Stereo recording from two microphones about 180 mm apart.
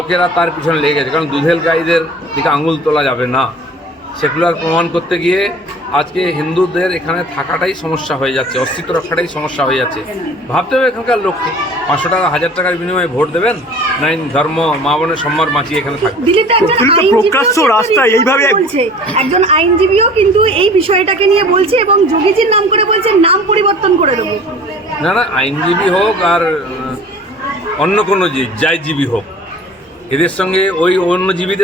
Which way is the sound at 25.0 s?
5° left (ahead or behind).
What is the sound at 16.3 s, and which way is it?
A woman's voice, 30° right (ahead or behind).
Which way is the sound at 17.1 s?
15° left (ahead or behind).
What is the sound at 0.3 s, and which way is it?
A man's voice, 5° left (ahead or behind).